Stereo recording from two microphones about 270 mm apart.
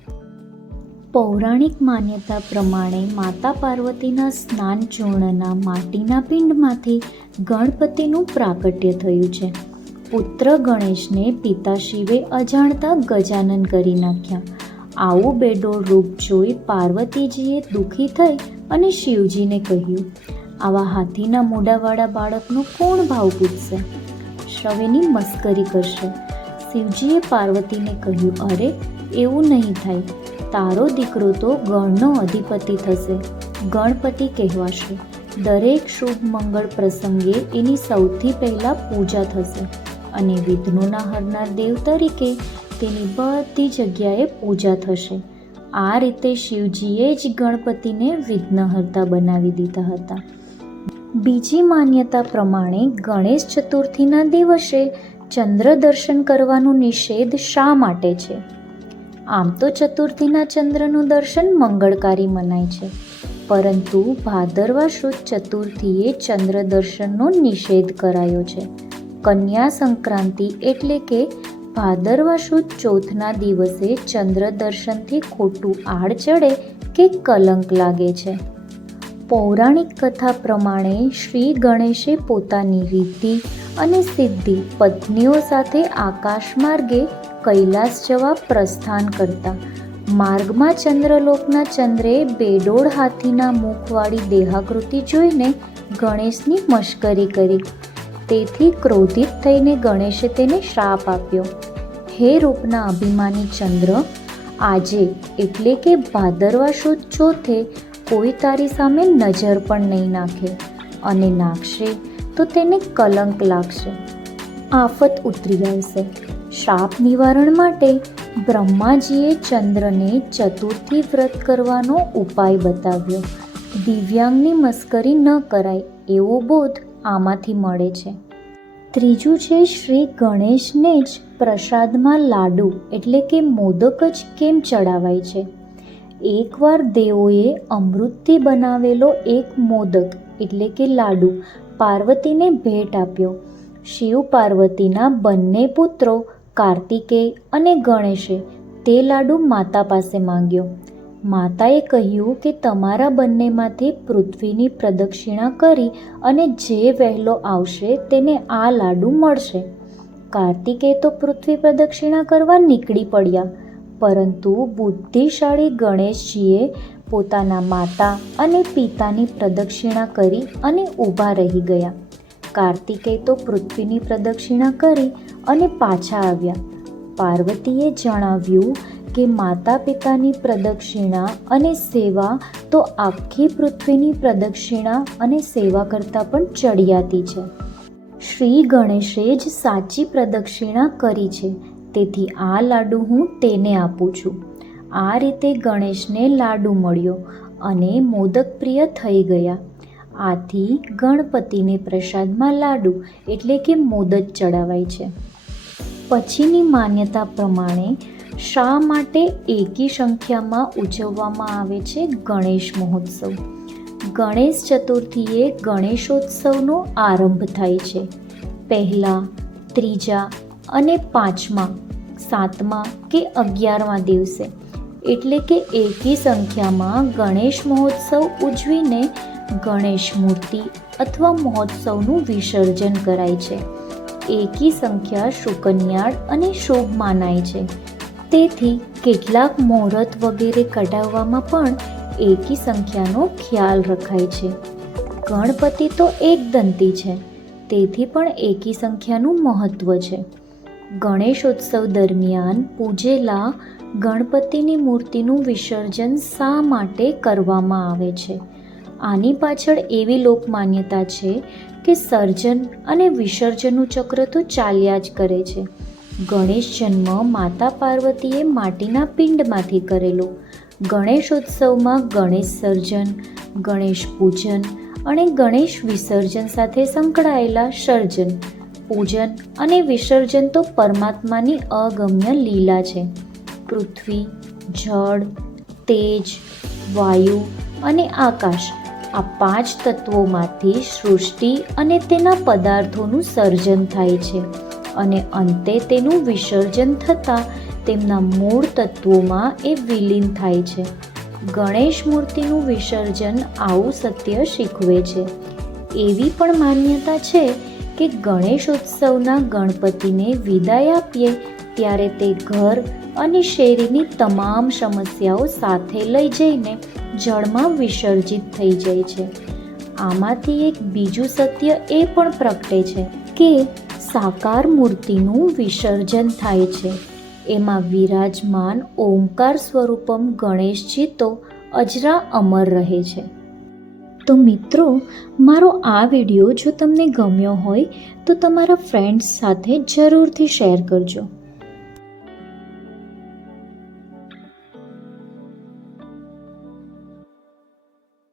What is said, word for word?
પૌરાણિક માન્યતા પ્રમાણે માતા પાર્વતીના સ્નાન ચૂર્ણના માટીના પિંડમાંથી ગણપતિનું પ્રાગટ્ય થયું છે. પુત્ર ગણેશને પિતા શિવે અજાણતા ગજાનન કરી નાખ્યા. આવું બેડોળ રૂપ જોઈ પાર્વતીજીએ દુઃખી થઈ અને શિવજીને કહ્યું, આવા હાથીના મોઢાવાળા બાળકનો કોણ ભાવ પૂછશે? શવેની મસ્કરી કરશે. શિવજીએ પાર્વતીને કહ્યું, અરે એવું નહીં થાય, તારો દીકરો તો ગણનો અધિપતિ થશે, ગણપતિ કહેવાશે. દરેક શુભ મંગળ પ્રસંગે એની સૌથી પહેલાં પૂજા થશે અને વિઘ્નોના હરનાર દેવ તરીકે તેની બધી જગ્યાએ પૂજા થશે. આ રીતે શિવજીએ જ ગણપતિને વિઘ્નહર્તા બનાવી દીધા હતા. બીજી માન્યતા પ્રમાણે ગણેશ ચતુર્થીના દિવસે ચંદ્ર દર્શન કરવાનો નિષેધ શા માટે છે? આમ તો ચતુર્થીના ચંદ્રનું દર્શન મંગળકારી મનાય છે, પરંતુ ભાદરવા સુદ ચતુર્થીએ ચંદ્ર દર્શનનો નિષેધ કરાયો છે. કન્યા સંક્રાંતિ એટલે કે ભાદરવા સુદ ચોથના દિવસે ચંદ્ર દર્શનથી ખોટું આડ ચડે કે કલંક લાગે છે. પૌરાણિક કથા પ્રમાણે શ્રી ગણેશે પોતાની રિદ્ધિ અને સિદ્ધિ પત્નીઓ સાથે આકાશ માર્ગે કૈલાસ જવા પ્રસ્થાન કરતા માર્ગમાં ચંદ્રલોકના ચંદ્રે બેડોળ હાથીના મુખવાળી દેહાકૃતિ જોઈને ગણેશની મશ્કરી કરી. તેથી ક્રોધિત થઈને ગણેશે તેને શ્રાપ આપ્યો, હે રૂપના અભિમાની ચંદ્ર, આજે એટલે કે ભાદરવા સુદ ચોથે કોઈ તારી સામે નજર પણ નહીં નાખે, અને નાખશે તો તેને કલંક લાગશે, આફત ઉતરી આવશે. શાપ નિવારણ માટે બ્રહ્માજીએ ચંદ્રને ચતુર્થી વ્રત કરવાનો ઉપાય બતાવ્યો. દિવ્યાંગની મસ્કરી ન કરાય એવો બોધ આમાંથી મળે છે. ત્રીજું છે, શ્રી ગણેશને જ પ્રસાદમાં લાડુ એટલે કે મોદક જ કેમ ચડાવાય છે? એકવાર દેવોએ અમૃતથી બનાવેલો એક મોદક એટલે કે લાડુ પાર્વતીને ભેટ આપ્યો. શિવ પાર્વતીના બંને પુત્રો કાર્તિકેય અને ગણેશે તે લાડુ માતા પાસે માંગ્યો. માતાએ કહ્યું કે તમારા બંનેમાંથી પૃથ્વીની પ્રદક્ષિણા કરી અને જે વહેલો આવશે તેને આ લાડુ મળશે. કાર્તિકેય તો પૃથ્વી પ્રદક્ષિણા કરવા નીકળી પડ્યા, પરંતુ બુદ્ધિશાળી ગણેશજીએ પોતાના માતા અને પિતાની પ્રદક્ષિણા કરી અને ઊભા રહી ગયા. કાર્તિકેય તો પૃથ્વીની પ્રદક્ષિણા કરી અને પાછા આવ્યા. પાર્વતીએ જણાવ્યું કે માતા પિતાની પ્રદક્ષિણા અને સેવા તો આખી પૃથ્વીની પ્રદક્ષિણા અને સેવા કરતાં પણ ચડિયાતી છે. શ્રી ગણેશે જ સાચી પ્રદક્ષિણા કરી છે, તેથી આ લાડુ હું તેને આપું છું. આ રીતે ગણેશને લાડુ મળ્યો અને મોદક પ્રિય થઈ ગયા. આથી ગણપતિને પ્રસાદમાં લાડુ એટલે કે મોદક ચડાવાય છે. પછીની માન્યતા પ્રમાણે શા માટે એકી સંખ્યામાં ઉજવવામાં આવે છે ગણેશ મહોત્સવ? ગણેશ ચતુર્થીએ ગણેશોત્સવનો આરંભ થાય છે. પહેલા, ત્રીજા અને પાંચમા, સાતમા કે અગિયારમા દિવસે એટલે કે એકી સંખ્યામાં ગણેશ મહોત્સવ ઉજવીને ગણેશ મૂર્તિ અથવા મહોત્સવનું વિસર્જન કરાય છે. એકી સંખ્યા શુકન્યાળ અને શુભ માનાય છે, તેથી કેટલાક મુહૂર્ત વગેરે કઢાવવામાં પણ એકી સંખ્યાનો ખ્યાલ રખાય છે. ગણપતિ તો એકદંતી છે, તેથી પણ એકી સંખ્યાનું મહત્ત્વ છે. ગણેશોત્સવ દરમિયાન પૂજેલા ગણપતિની મૂર્તિનું વિસર્જન શા માટે કરવામાં આવે છે? આની પાછળ એવી લોકમાન્યતા છે કે સર્જન અને વિસર્જનનું ચક્ર તો ચાલ્યા જ કરે છે. ગણેશ જન્મ માતા પાર્વતીએ માટીના પિંડમાંથી કરેલો. ગણેશોત્સવમાં ગણેશ સર્જન, ગણેશ પૂજન અને ગણેશ વિસર્જન સાથે સંકળાયેલા સર્જન, પૂજન અને વિસર્જન તો પરમાત્માની અગમ્ય લીલા છે. પૃથ્વી, જળ, તેજ, વાયુ અને આકાશ આ પાંચ તત્વોમાંથી સૃષ્ટિ અને તેના પદાર્થોનું સર્જન થાય છે અને અંતે તેનું વિસર્જન થતાં તેમના મૂળ તત્વોમાં એ વિલીન થાય છે. ગણેશ મૂર્તિનું વિસર્જન આવું સત્ય શીખવે છે. એવી પણ માન્યતા છે કે ગણેશોત્સવના ગણપતિને વિદાય આપીએ ત્યારે તે ઘર અને શેરીની તમામ સમસ્યાઓ સાથે લઈ જઈને જળમાં વિસર્જિત થઈ જાય છે. આમાંથી એક બીજું સત્ય એ પણ પ્રગટે છે કે સાકાર મૂર્તિનું વિસર્જન થાય છે. એમાં વિરાજમાન ઓમકાર સ્વરૂપમ ગણેશજી તો અજરા અમર રહે છે. તો મિત્રો, મારો આ વિડીયો જો તમને ગમ્યો હોય તો તમારા ફ્રેન્ડ્સ સાથે જરૂરથી શેર કરજો.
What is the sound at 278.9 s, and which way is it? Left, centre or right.
Speech, centre.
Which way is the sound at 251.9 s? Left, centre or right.
Centre.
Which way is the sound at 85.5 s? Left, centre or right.
Centre.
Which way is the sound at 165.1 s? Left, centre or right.
Centre.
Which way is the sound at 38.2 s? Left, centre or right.
Centre.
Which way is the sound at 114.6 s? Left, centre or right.
Centre.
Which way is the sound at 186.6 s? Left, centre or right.
Centre.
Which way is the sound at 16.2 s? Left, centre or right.
Centre.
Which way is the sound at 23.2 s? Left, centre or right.
Centre.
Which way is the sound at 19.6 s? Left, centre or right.
Centre.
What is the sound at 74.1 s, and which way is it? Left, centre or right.
A woman's voice, centre.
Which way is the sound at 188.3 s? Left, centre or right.
Centre.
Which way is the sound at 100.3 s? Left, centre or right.
Centre.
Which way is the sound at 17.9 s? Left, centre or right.
Centre.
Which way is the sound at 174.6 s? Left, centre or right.
Centre.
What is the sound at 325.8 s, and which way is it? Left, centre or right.
Speech, centre.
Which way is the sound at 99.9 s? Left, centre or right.
Centre.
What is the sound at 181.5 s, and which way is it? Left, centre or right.
Speech, centre.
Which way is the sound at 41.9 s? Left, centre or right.
Centre.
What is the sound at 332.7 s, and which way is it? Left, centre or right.
Speech, centre.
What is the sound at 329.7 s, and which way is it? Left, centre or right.
Speech, centre.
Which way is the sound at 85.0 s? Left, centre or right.
Centre.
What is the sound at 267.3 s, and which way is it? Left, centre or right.
A woman's voice, centre.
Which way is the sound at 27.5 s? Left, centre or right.
Centre.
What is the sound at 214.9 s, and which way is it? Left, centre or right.
Speech, centre.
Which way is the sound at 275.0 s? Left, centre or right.
Centre.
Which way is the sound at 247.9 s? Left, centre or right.
Centre.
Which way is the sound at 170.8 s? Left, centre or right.
Centre.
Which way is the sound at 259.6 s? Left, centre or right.
Centre.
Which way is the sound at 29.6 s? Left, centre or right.
Centre.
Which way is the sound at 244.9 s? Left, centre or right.
Centre.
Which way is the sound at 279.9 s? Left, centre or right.
Centre.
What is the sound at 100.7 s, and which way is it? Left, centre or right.
Speech, centre.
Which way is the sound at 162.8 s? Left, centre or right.
Centre.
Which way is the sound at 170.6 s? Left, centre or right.
Centre.